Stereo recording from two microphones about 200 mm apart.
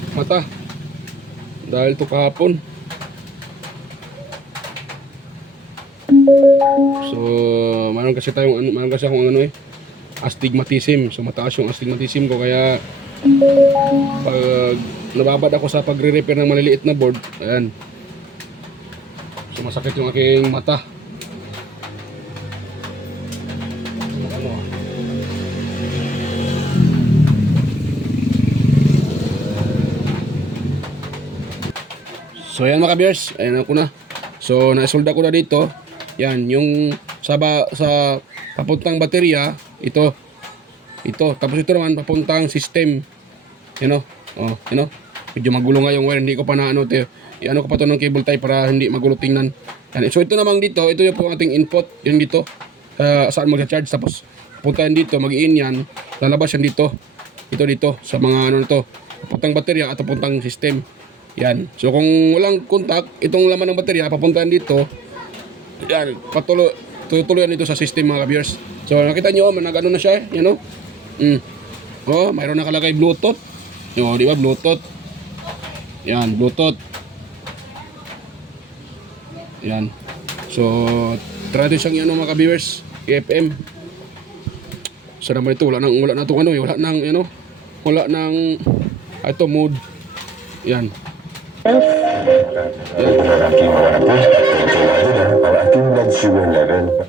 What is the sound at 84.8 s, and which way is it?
Speech, 50° right (ahead or behind).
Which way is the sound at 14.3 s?
45° right (ahead or behind).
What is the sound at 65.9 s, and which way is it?
A man's voice, 45° right (ahead or behind).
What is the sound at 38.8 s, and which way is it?
A man's voice, 45° right (ahead or behind).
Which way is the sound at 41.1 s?
45° right (ahead or behind).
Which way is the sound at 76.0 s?
40° right (ahead or behind).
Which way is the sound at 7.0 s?
45° right (ahead or behind).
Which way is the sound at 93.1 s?
10° right (ahead or behind).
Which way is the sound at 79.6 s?
40° right (ahead or behind).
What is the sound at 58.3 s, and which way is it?
A man's voice, 40° right (ahead or behind).